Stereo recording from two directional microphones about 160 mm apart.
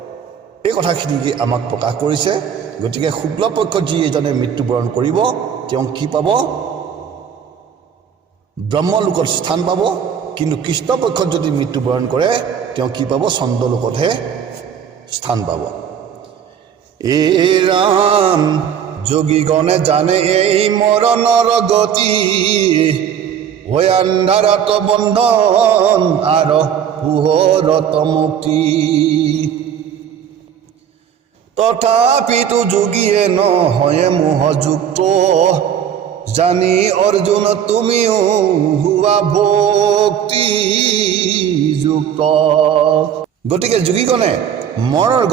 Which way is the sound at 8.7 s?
25° right (ahead or behind).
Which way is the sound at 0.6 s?
30° right (ahead or behind).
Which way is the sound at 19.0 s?
40° right (ahead or behind).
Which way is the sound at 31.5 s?
40° right (ahead or behind).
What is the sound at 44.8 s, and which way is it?
Speech, 30° right (ahead or behind).